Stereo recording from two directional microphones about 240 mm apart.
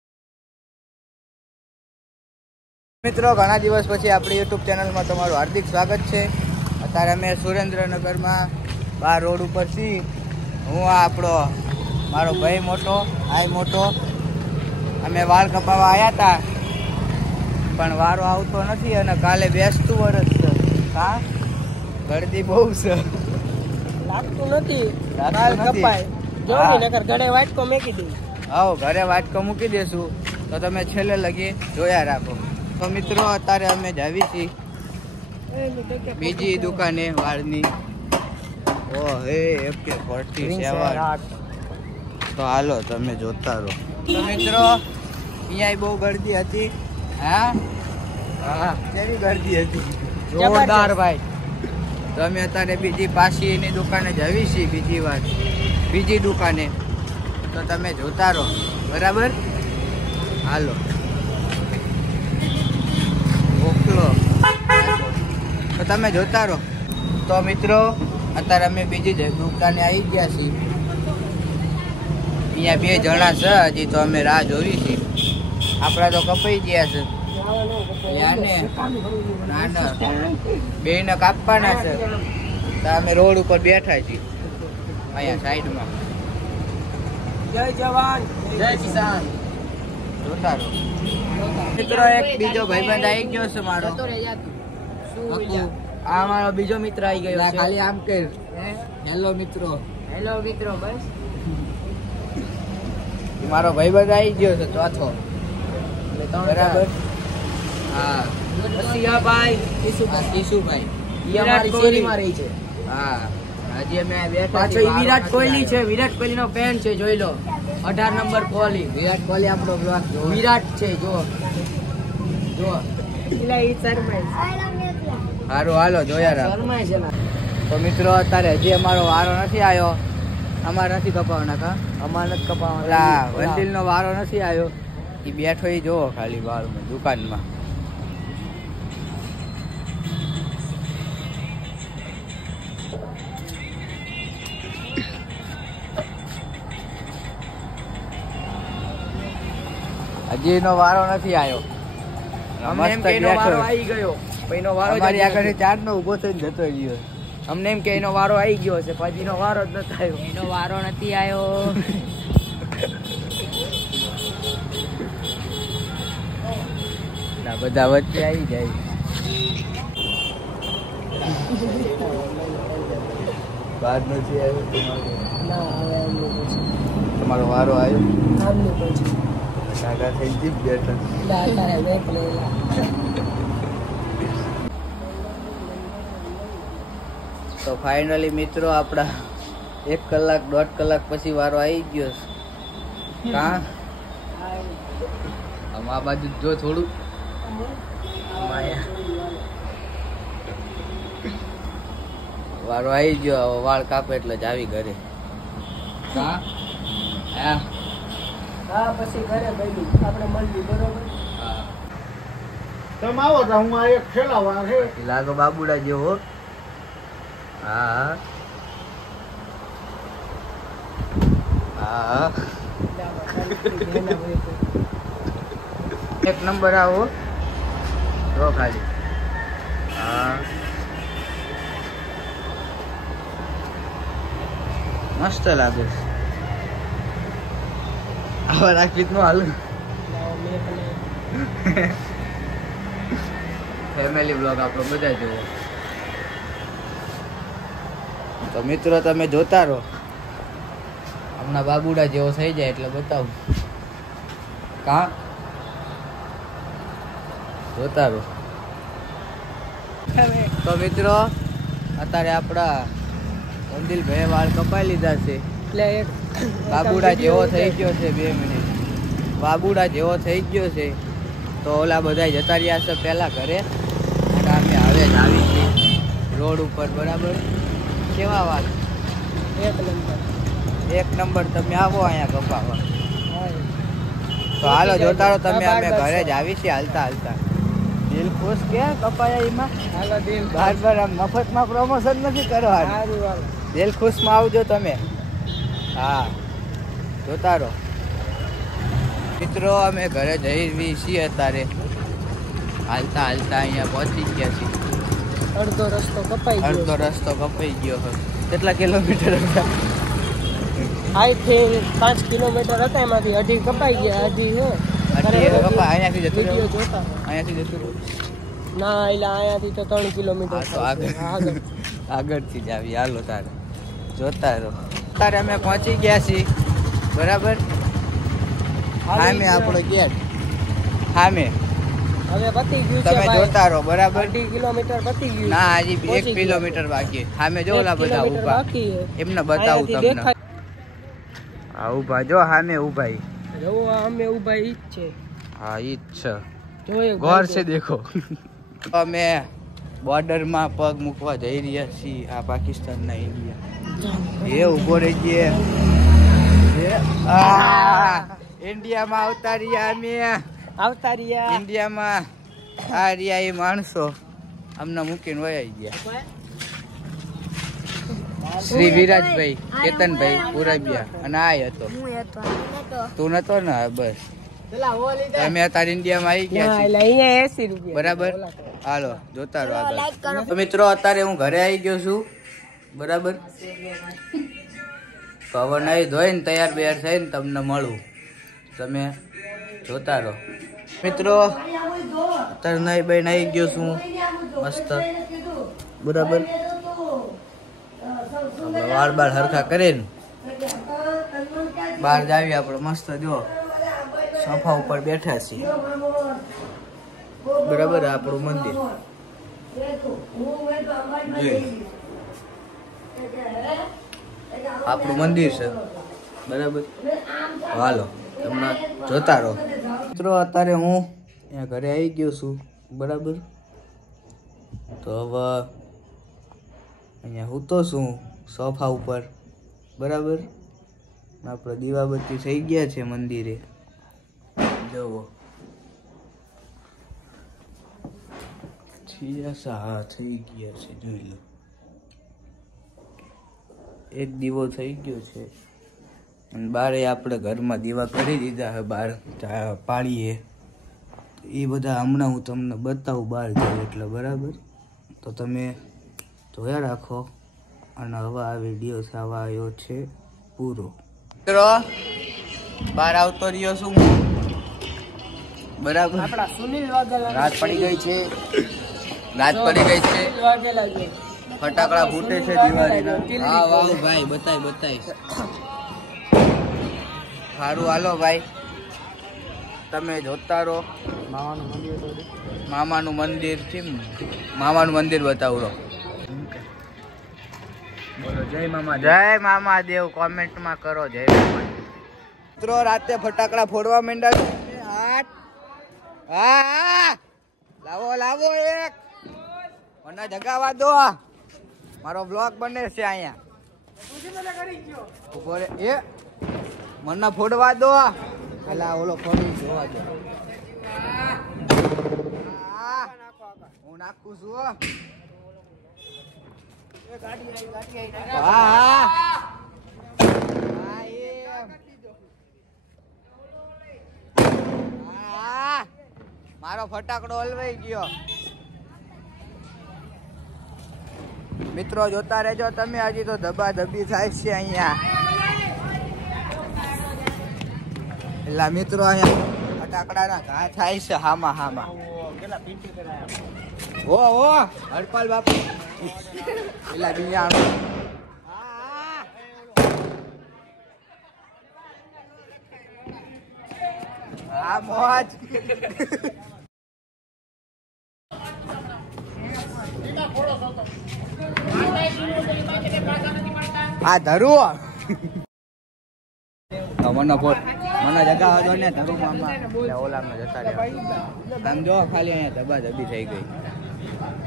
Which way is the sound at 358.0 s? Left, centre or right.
Centre.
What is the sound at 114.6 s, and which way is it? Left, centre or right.
Speech, centre.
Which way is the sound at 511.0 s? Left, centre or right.
Right.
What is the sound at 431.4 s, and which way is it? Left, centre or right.
Speech, centre.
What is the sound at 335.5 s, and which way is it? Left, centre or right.
A man's voice, centre.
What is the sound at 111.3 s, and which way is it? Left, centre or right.
Speech, centre.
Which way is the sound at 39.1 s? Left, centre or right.
Centre.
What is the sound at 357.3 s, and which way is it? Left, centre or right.
A man's voice, centre.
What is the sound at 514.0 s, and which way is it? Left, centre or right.
Speech, centre.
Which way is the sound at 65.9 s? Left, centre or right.
Centre.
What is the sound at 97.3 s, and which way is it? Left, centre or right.
Speech, left.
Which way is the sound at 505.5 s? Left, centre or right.
Centre.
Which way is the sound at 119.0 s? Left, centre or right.
Centre.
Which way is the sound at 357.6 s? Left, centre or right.
Right.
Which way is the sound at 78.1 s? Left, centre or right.
Left.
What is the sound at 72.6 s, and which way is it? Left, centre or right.
Speech, centre.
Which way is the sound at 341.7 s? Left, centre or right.
Centre.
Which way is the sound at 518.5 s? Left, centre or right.
Right.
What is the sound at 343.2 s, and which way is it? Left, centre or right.
A man's voice, centre.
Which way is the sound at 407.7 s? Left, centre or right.
Centre.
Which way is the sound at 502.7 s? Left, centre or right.
Centre.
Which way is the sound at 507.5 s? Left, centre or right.
Centre.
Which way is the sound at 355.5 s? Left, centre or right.
Right.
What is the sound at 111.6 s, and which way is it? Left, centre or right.
Speech, centre.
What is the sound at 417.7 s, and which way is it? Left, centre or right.
A man's voice, centre.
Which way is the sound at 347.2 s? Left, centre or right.
Centre.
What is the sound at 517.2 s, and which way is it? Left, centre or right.
Speech, centre.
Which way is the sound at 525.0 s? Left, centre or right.
Right.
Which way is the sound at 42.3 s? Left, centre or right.
Centre.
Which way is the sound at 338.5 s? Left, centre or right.
Right.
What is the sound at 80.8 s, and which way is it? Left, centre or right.
Speech, centre.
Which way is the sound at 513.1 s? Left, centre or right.
Centre.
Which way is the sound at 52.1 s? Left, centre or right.
Centre.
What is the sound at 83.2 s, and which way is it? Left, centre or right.
Speech, right.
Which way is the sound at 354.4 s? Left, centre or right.
Centre.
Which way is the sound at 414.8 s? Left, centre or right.
Centre.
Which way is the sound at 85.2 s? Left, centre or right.
Centre.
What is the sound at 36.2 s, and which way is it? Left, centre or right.
Speech, centre.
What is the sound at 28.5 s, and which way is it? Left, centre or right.
Speech, centre.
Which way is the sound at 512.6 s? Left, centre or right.
Centre.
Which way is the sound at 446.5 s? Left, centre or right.
Centre.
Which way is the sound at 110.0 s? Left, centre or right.
Left.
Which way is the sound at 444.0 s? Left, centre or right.
Centre.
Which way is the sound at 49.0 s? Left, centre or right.
Centre.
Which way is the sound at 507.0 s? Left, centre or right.
Right.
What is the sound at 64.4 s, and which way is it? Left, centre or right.
Car, right.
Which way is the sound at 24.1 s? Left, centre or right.
Centre.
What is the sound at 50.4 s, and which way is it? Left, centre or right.
Speech, centre.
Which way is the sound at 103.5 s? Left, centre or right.
Centre.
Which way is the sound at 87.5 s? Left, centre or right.
Centre.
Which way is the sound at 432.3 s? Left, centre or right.
Centre.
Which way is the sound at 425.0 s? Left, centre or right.
Centre.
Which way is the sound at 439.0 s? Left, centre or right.
Centre.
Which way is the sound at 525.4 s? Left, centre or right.
Centre.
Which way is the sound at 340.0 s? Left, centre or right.
Right.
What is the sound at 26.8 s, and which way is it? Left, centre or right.
Speech, centre.